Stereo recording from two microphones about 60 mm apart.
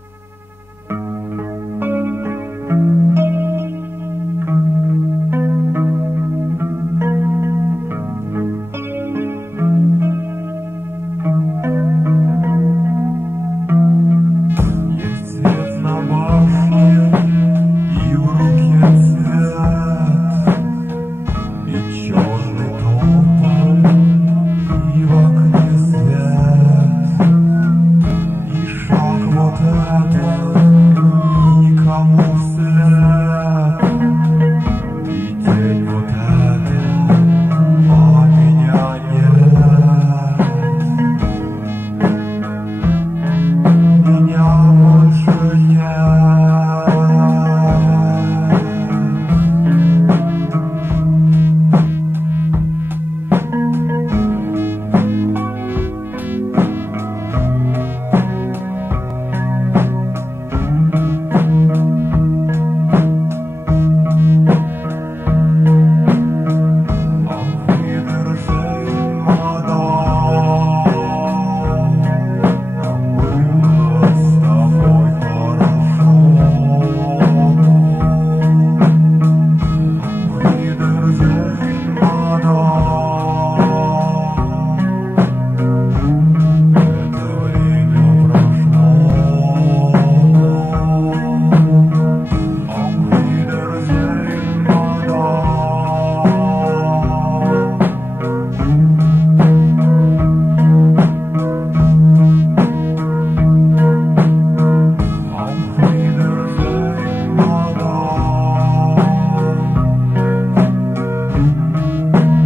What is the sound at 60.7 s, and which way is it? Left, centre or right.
Music, right.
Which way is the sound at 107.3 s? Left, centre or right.
Right.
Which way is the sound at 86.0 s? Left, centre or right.
Right.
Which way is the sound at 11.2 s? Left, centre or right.
Right.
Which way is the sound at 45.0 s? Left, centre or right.
Right.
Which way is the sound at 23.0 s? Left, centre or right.
Right.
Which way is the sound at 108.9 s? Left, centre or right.
Right.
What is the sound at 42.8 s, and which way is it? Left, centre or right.
Music, right.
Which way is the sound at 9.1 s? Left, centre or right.
Right.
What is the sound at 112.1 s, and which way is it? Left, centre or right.
Music, right.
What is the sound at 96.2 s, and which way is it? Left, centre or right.
Music, right.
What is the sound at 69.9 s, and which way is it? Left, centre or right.
Music, right.